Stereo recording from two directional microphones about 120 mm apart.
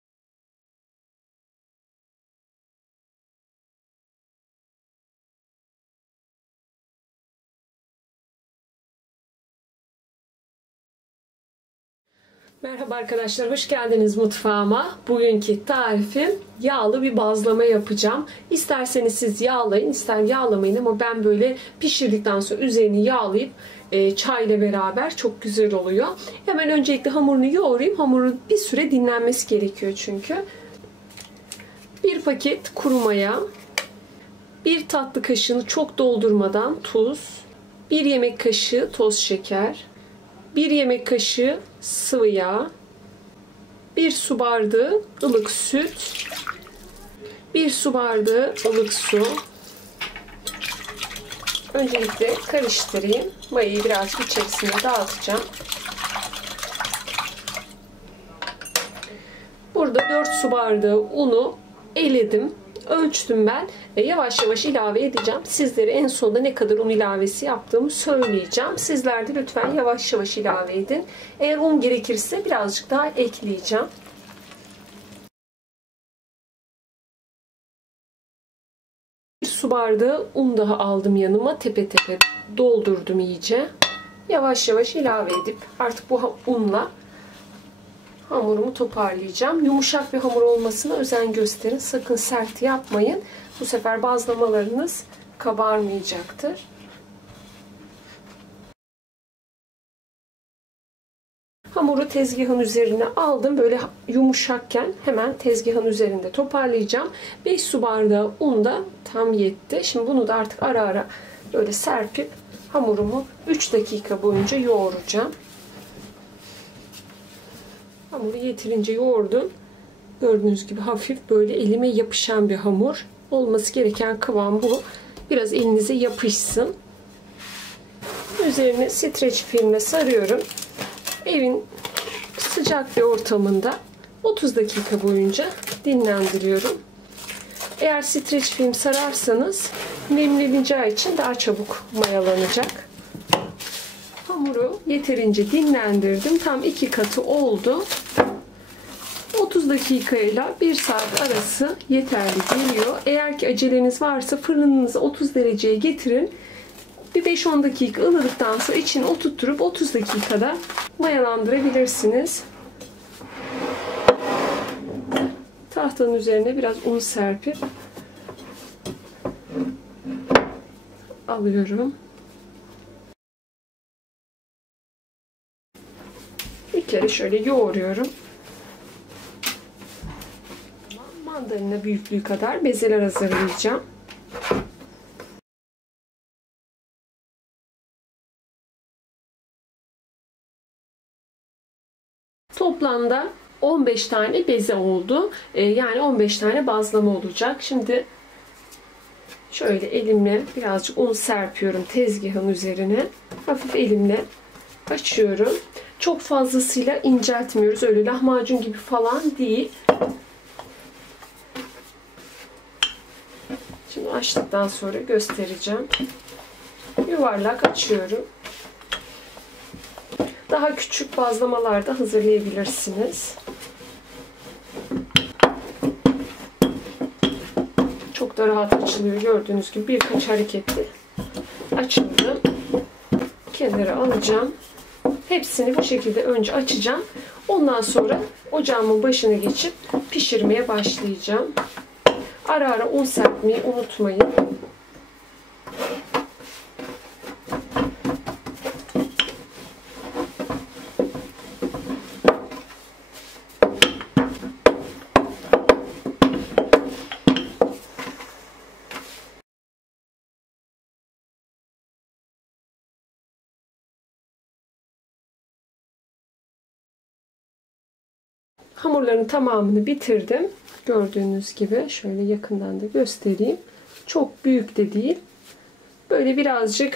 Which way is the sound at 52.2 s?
25° right (ahead or behind).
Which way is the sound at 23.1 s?
40° right (ahead or behind).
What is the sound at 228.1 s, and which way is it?
Drawer open or close, 10° left (ahead or behind).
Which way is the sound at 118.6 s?
40° right (ahead or behind).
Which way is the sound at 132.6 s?
35° right (ahead or behind).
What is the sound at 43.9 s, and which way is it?
Speech, 35° right (ahead or behind).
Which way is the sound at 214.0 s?
15° left (ahead or behind).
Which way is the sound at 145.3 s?
35° left (ahead or behind).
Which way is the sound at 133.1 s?
35° right (ahead or behind).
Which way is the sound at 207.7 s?
25° left (ahead or behind).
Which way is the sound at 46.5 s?
Centre (ahead or behind).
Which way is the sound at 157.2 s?
30° left (ahead or behind).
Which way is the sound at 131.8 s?
5° left (ahead or behind).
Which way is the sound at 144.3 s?
45° left (ahead or behind).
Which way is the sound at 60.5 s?
40° right (ahead or behind).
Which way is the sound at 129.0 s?
30° right (ahead or behind).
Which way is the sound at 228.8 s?
20° left (ahead or behind).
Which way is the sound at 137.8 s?
35° right (ahead or behind).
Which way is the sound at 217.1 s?
15° left (ahead or behind).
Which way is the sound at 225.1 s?
10° right (ahead or behind).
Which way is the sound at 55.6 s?
Centre (ahead or behind).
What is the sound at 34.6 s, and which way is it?
Speech, 40° right (ahead or behind).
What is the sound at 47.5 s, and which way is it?
Speech, 40° right (ahead or behind).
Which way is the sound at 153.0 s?
35° left (ahead or behind).